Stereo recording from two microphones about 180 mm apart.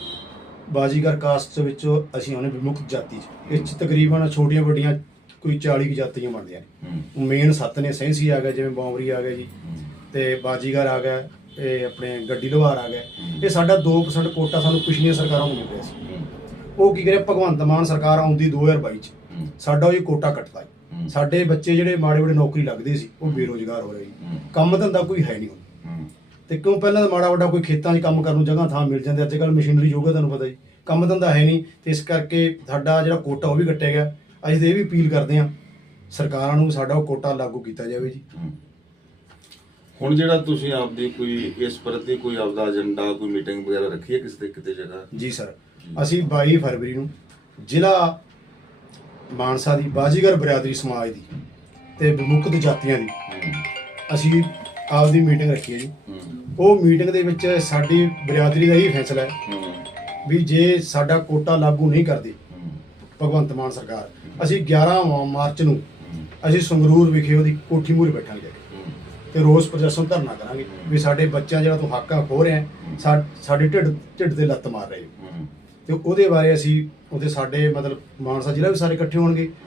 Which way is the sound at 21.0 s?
20° left (ahead or behind).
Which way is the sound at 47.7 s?
20° left (ahead or behind).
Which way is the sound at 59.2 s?
50° left (ahead or behind).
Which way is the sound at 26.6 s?
20° left (ahead or behind).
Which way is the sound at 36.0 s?
20° left (ahead or behind).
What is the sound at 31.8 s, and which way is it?
A man's voice, 20° left (ahead or behind).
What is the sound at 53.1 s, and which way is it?
Music, 50° left (ahead or behind).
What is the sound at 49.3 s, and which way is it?
A man's voice, 20° left (ahead or behind).